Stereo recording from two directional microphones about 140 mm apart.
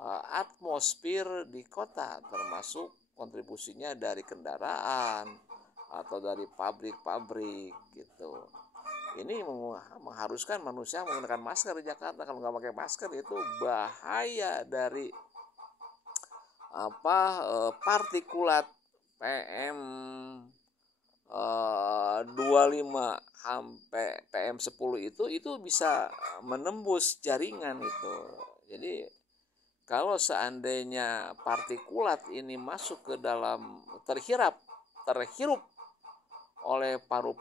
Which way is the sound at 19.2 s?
20° left (ahead or behind).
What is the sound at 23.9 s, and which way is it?
Speech, 10° left (ahead or behind).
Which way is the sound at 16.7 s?
25° left (ahead or behind).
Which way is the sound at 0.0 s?
10° left (ahead or behind).